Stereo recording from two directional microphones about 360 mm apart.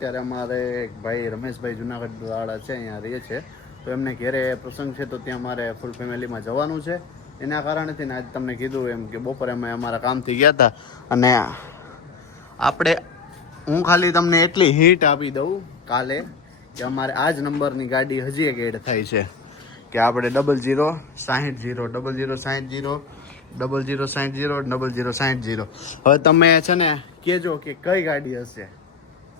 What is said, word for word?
ત્યારે અમારે એક ભાઈ રમેશભાઈ જુનાગઢ વાળા છે, અહીંયા રહે છે, તો એમને ઘેરે પ્રસંગ છે, તો ત્યાં અમારે ફૂલ ફેમિલીમાં જવાનું છે. એના કારણેથી ને આજે તમને કીધું એમ કે બપોરે અમે અમારા કામથી ગયા હતા. અને આપણે હું ખાલી તમને એટલી હિન્ટ આપી દઉં કાલે કે અમારે આ જ નંબરની ગાડી હજી એક એડ થાય છે કે આપણે ડબલ જીરો સાહીઠ જીરો ડબલ જીરો સાહીઠ જીરો ડબલ જીરો સાહીઠ જીરો ડબલ જીરો સાહીઠ જીરો. હવે તમે છે ને કહેજો કે કઈ ગાડી હશે,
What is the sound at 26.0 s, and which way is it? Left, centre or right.
Speech, left.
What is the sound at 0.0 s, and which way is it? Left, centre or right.
Speech, centre.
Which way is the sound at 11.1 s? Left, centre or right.
Centre.